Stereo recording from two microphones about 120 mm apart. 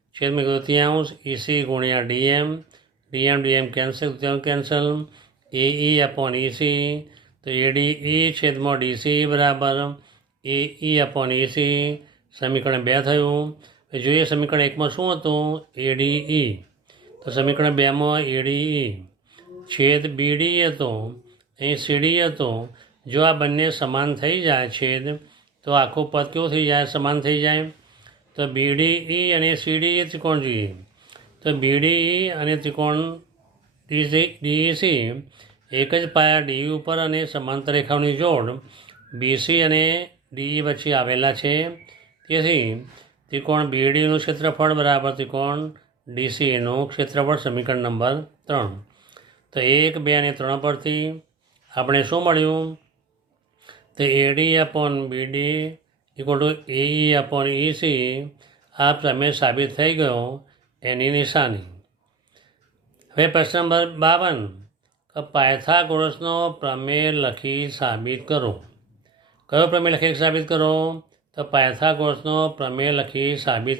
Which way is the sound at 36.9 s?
45° right (ahead or behind).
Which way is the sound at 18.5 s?
40° right (ahead or behind).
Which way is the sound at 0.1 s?
40° right (ahead or behind).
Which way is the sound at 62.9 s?
40° right (ahead or behind).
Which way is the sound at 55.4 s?
40° right (ahead or behind).